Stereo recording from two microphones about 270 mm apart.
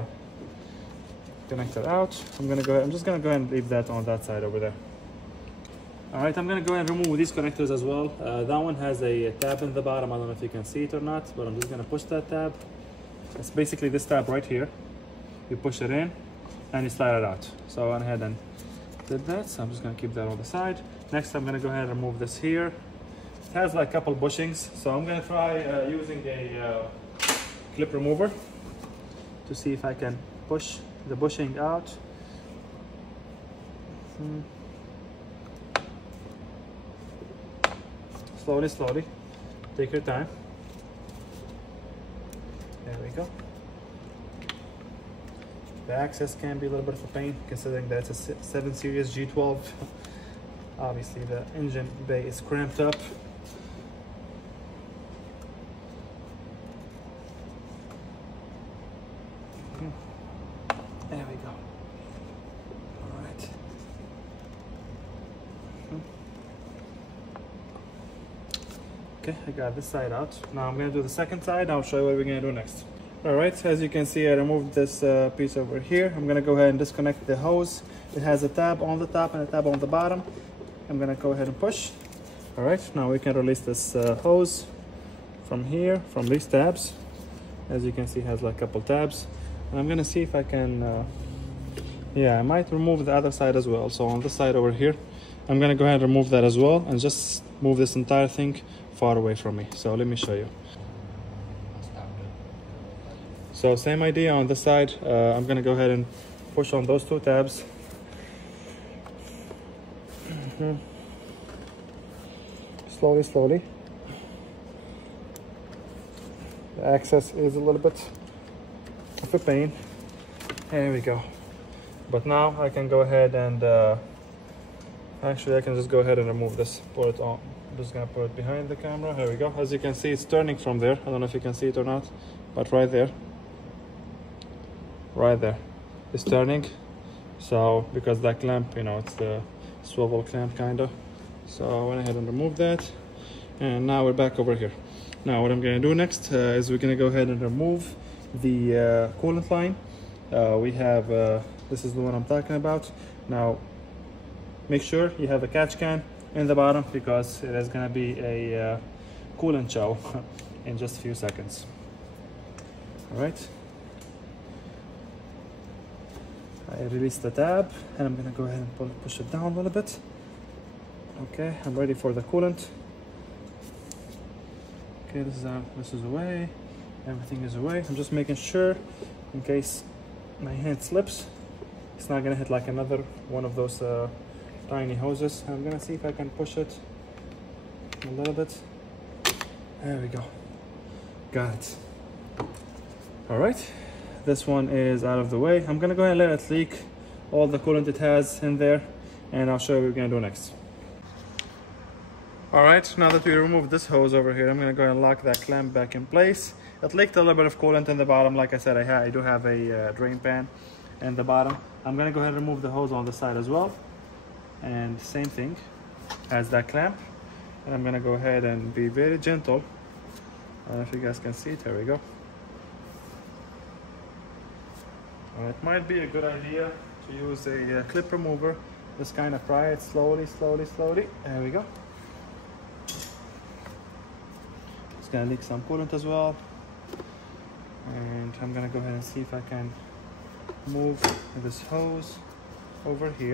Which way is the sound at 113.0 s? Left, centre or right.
Right.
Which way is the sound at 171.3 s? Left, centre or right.
Centre.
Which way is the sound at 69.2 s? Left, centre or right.
Centre.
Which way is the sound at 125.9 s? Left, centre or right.
Right.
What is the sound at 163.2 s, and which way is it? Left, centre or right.
Speech, centre.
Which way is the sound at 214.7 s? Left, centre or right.
Left.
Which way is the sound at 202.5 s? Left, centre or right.
Left.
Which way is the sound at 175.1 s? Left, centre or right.
Centre.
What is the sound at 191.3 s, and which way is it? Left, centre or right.
A man's voice, centre.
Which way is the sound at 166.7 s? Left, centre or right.
Centre.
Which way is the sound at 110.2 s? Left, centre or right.
Right.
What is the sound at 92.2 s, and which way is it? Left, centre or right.
Speech, left.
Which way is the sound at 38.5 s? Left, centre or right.
Centre.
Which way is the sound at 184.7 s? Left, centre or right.
Centre.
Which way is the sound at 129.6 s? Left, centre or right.
Centre.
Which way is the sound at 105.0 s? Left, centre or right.
Centre.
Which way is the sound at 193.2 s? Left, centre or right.
Centre.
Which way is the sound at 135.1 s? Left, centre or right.
Centre.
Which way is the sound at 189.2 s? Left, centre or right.
Centre.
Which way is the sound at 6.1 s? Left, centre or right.
Centre.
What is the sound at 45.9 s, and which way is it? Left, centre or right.
Speech, centre.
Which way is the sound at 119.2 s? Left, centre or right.
Right.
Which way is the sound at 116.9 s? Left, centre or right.
Right.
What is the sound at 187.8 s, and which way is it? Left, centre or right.
Speech, centre.